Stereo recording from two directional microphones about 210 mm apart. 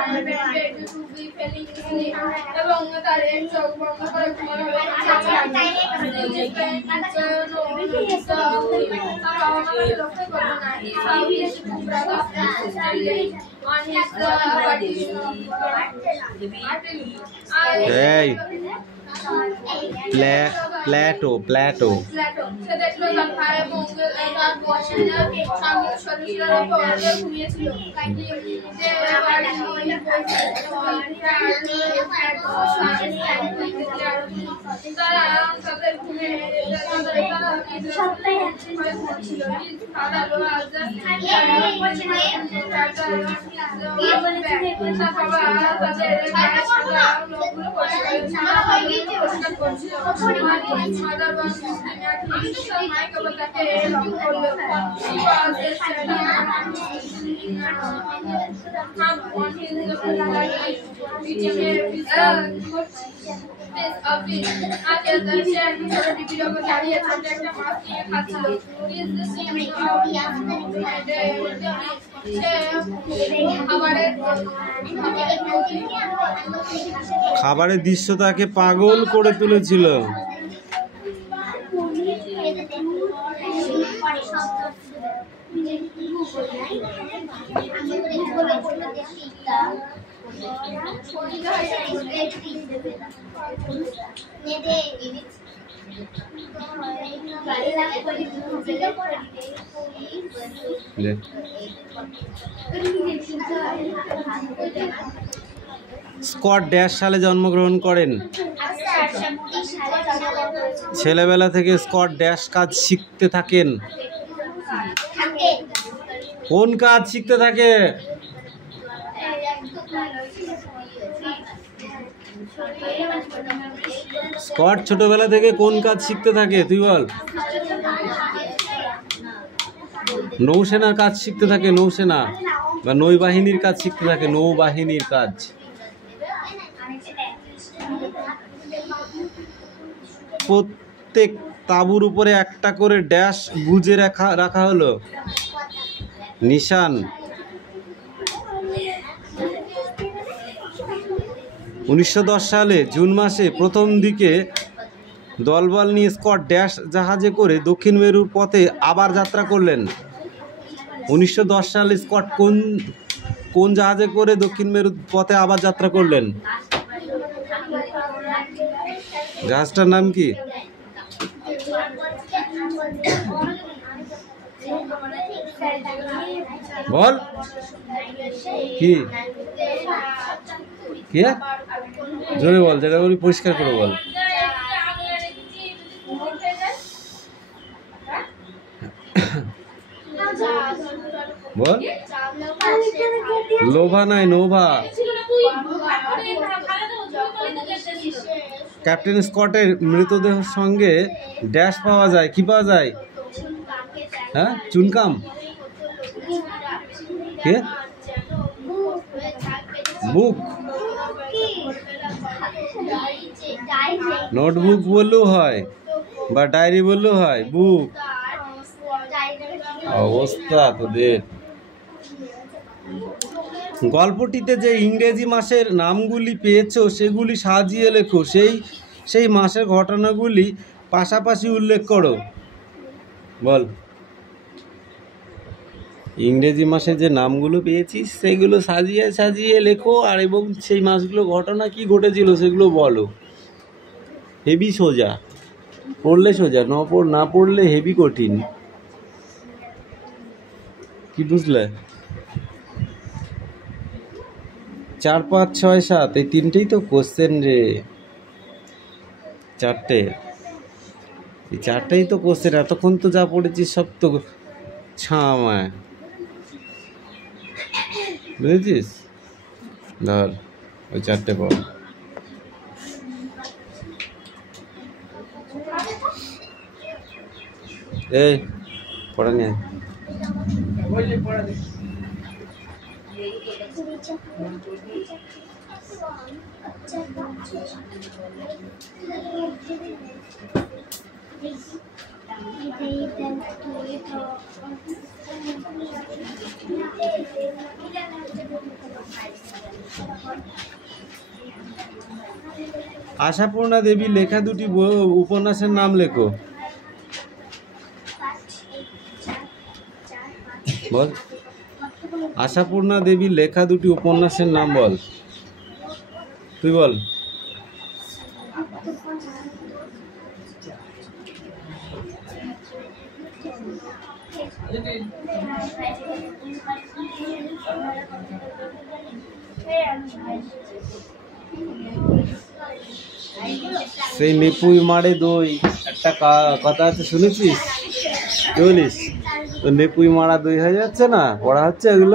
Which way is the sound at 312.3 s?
45° right (ahead or behind).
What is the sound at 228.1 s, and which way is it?
A man's voice, 50° right (ahead or behind).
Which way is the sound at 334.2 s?
25° right (ahead or behind).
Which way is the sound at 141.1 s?
55° right (ahead or behind).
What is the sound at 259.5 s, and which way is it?
Speech, 35° right (ahead or behind).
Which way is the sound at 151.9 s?
55° right (ahead or behind).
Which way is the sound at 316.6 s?
35° right (ahead or behind).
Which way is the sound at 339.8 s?
30° right (ahead or behind).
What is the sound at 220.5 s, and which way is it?
A man's voice, 35° right (ahead or behind).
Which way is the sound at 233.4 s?
50° right (ahead or behind).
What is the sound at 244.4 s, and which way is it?
Speech, 40° right (ahead or behind).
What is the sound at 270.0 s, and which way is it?
Speech, 45° right (ahead or behind).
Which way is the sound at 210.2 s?
50° right (ahead or behind).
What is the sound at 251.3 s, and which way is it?
Speech, 30° right (ahead or behind).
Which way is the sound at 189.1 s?
55° right (ahead or behind).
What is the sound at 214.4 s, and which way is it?
A man's voice, 55° right (ahead or behind).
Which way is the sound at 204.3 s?
50° right (ahead or behind).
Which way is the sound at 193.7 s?
55° right (ahead or behind).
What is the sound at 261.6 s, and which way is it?
Speech, 40° right (ahead or behind).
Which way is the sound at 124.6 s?
50° right (ahead or behind).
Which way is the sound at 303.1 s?
45° right (ahead or behind).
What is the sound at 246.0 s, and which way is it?
Speech, 20° right (ahead or behind).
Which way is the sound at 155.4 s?
55° right (ahead or behind).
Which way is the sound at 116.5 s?
55° right (ahead or behind).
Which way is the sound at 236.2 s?
30° right (ahead or behind).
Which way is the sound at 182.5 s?
50° right (ahead or behind).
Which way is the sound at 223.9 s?
45° right (ahead or behind).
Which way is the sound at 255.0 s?
25° right (ahead or behind).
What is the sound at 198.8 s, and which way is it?
Speech, 55° right (ahead or behind).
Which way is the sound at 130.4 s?
55° right (ahead or behind).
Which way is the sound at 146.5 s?
55° right (ahead or behind).